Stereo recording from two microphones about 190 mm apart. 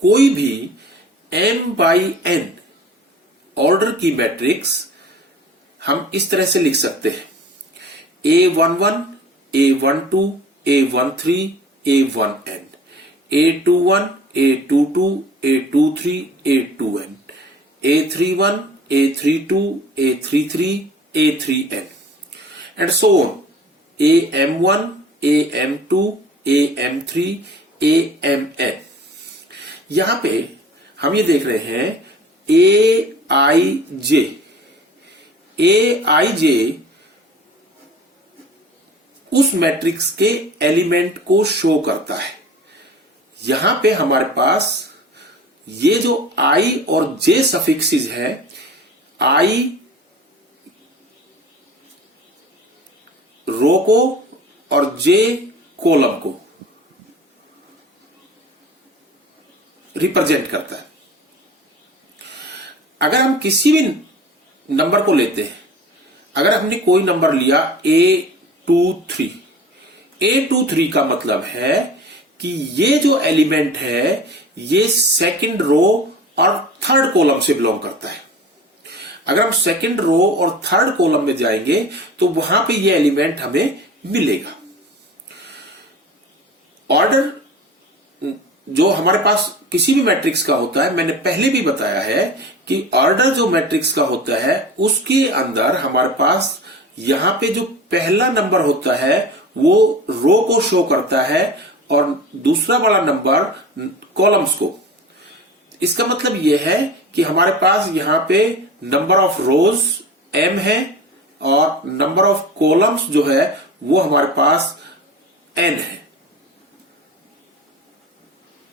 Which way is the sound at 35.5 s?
60° right (ahead or behind).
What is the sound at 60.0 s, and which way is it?
Speech, 60° right (ahead or behind).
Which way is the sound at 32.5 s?
65° right (ahead or behind).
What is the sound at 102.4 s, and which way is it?
Speech, 60° right (ahead or behind).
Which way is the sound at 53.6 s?
65° right (ahead or behind).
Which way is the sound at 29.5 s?
60° right (ahead or behind).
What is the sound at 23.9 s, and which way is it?
Speech, 60° right (ahead or behind).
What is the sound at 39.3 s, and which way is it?
Speech, 60° right (ahead or behind).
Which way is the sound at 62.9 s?
60° right (ahead or behind).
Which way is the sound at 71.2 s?
60° right (ahead or behind).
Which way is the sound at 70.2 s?
60° right (ahead or behind).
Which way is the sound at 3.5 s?
65° right (ahead or behind).